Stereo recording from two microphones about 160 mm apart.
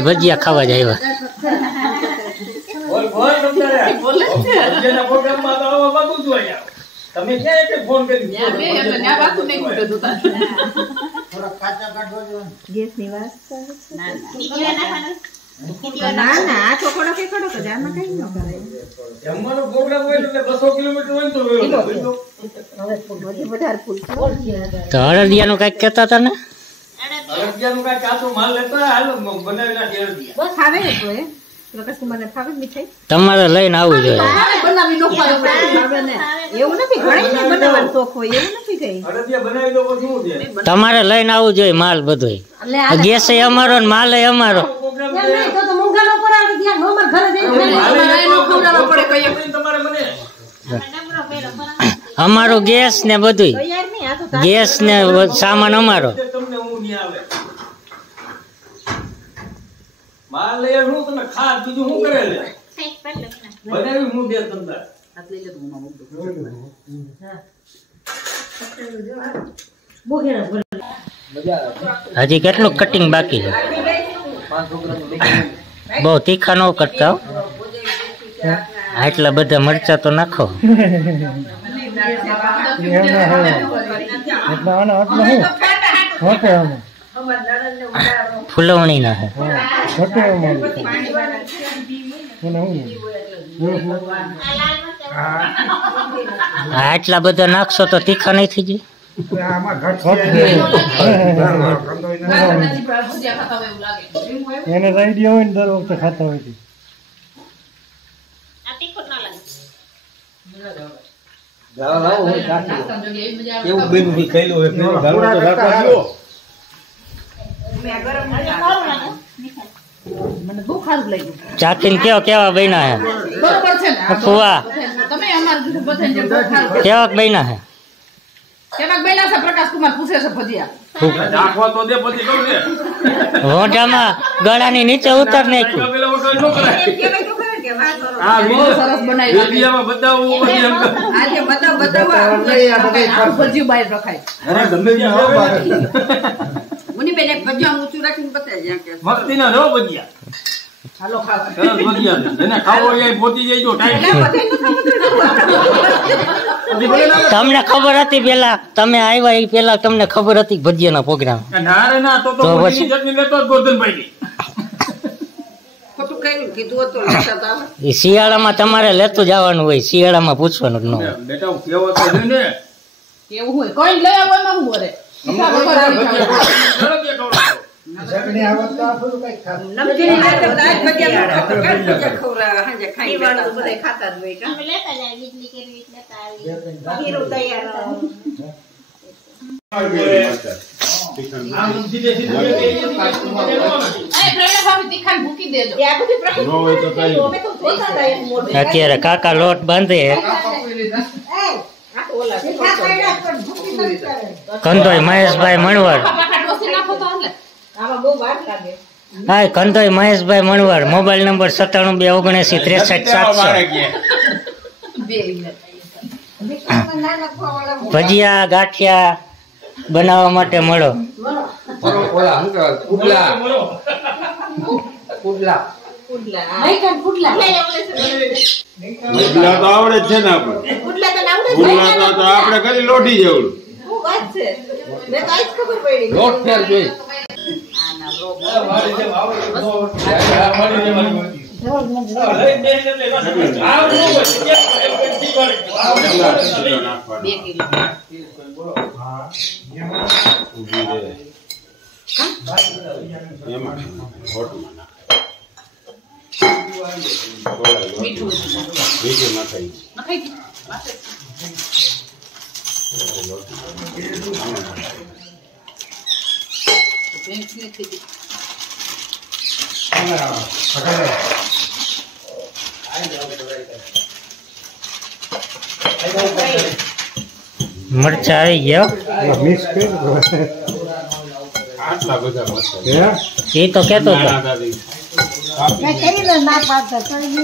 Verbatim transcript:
भजिया खावा जाए तो हळदिया नु कई कहता था ने हळदिया नु कई काचो माल लेता हालो बनावेला हळदिया बस खावे तो ए प्रकाश कुमार ने खावे मिठाई તમારે લઈને આવવું જોઈએ બનાવી નો ખાવે ને એવું નથી ઘણી ને બનાવવાનો શોખ હોય એવું નથી કઈ હળદિયા બનાવી દો પછી હું દે તમારે લઈને આવવું જોઈએ માલ બધોય ગેસ એ અમારો ને માલ એ અમારો નહીં તો તો મુંગા નો પર આવી ગયા નો માર ઘરે જઈને મારે નો ખવડાવવા પડે કઈ તમારે મને અમારો ગેસ ને બધુય ગેસ ને સામાન અમારો તમને હું ની આવે माल ले हूं तने खा बीजू हूं करे ले एक पर लखना बनावी हूं दे तंदा हाथ ले ले तू मामू हां बोगेरा बोल मजा हजी કેટલો કટિંગ બાકી છે બહુ તીખા નો કરતા આટલા બધા મરચા તો નાખો એટલા આના આટલા હું હોતે અમે फुलवणी ना है छोटे आटला बधा नाखशो तो तीखा नहीं थी जाए મને બહુ ખાસ લાગ્યું ચાટીન કેવો કેવા બન્યા હે બરોબર છે ને ફુવા તમે અમાર જુઠું બતાઈ જે કેવા બન્યા હે કેવા બન્યા છે પ્રકાશ કુમાર પૂછે છે ભજીયા રાખવા તો દે પછી કર દે હોટામાં ગળાની નીચે ઉતાર નાખ્યું પેલા ઓટો નો કરે કેવા તો કરે કે વાત કરો હા બહુ સરસ બનાવી વિડિયામાં બતાવું પછી એમ આજે બતાવ બતાવવા ભજીયું બહાર રખાય અરે ગમે તે આવો વાત मुनी पहले भजिया ऊंचू रखीने बताया जा के मस्ती ना रो भजिया हालो खा चलो भजिया ने खाओ ये पोती जइजो टाइम તમને ખબર હતી પેલા તમે આવ્યા એ પેલા તમને ખબર હતી ભજીયાનો પ્રોગ્રામ ના રે ના તો તો ભજીયાની ચટણી લેતો ગોરધનભાઈ ની ખોટું કઈ કીધું તો લેતા તા એ શિયાળામાં તમારે લેતો જવાનું હોય શિયાળામાં પૂછવાનું ન હોય બેટા કેવો તો ને કેવું હોય કોઈ લઈ આવવાનું હું રે जगने आवत तो आपन कई खा नमकीन लेते दाल भजिया खौरा हजे खाई वाला बधे खाता होय का हम लेता जाय बिजली के रीत लेता आवी हीरो तैयार आम सीधे सीधे ए प्रेरणा भाभी दिखान भूकी दे दो या कुछ प्रकृति नो होय तो कई में तो होता है मोटे અત્યારે કાકા લોટ બાંધે એ આ તો ઓલા કંદોય મહેશભાઈ મણવર આવા બહુ વાર લાગે હાય કંદોય મહેશભાઈ મણવર મોબાઈલ નંબર સત્તાણું બે ઓગણસી ત્રેસઠ સાતસો ભજીયા ગાંઠિયા બનાવવા માટે મળો ઓલા હું કે કુડલા કુડલા કુડલા નહીં કે કુડલા કુડલા તો આવડે છે ને આપણે કુડલા તો આવડે છે કુડલા તો આપણે કરી લોઢી જેવું હું વાત છે મે તો આજ ખબર પડી લોટ ફેર જોઈ આના રો મારી જે આવડે મારી જે મારી લઈ દે ને આવડે બે કિલો બોલો હા એમાં ઉભી દે એમાં હોટમાં ના મીઠું મીઠું ના ખાઈ ના ખાઈ मरचा आई गया मिक्स कर आटला બધા મરચા એ તો કેતો હતો मैं कहीं ना ना पाता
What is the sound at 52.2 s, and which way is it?
A woman's voice, centre (ahead or behind).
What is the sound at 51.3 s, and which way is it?
Oink, centre (ahead or behind).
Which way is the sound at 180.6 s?
80° left.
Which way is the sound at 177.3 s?
5° left (ahead or behind).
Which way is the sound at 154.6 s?
65° left (ahead or behind).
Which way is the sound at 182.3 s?
70° left (ahead or behind).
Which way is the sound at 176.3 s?
10° left (ahead or behind).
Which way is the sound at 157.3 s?
5° left (ahead or behind).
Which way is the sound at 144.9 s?
20° left (ahead or behind).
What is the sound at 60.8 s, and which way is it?
Speech, 20° left (ahead or behind).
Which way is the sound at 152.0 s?
25° left (ahead or behind).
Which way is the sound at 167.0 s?
15° left (ahead or behind).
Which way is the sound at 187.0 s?
20° left (ahead or behind).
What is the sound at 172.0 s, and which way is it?
A man's voice, centre (ahead or behind).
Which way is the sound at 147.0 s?
90° left.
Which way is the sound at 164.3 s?
25° left (ahead or behind).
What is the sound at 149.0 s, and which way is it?
A man's voice, 20° left (ahead or behind).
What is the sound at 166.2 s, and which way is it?
Speech, 90° left.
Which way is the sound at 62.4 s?
Centre (ahead or behind).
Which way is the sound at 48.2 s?
Centre (ahead or behind).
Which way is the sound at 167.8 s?
15° left (ahead or behind).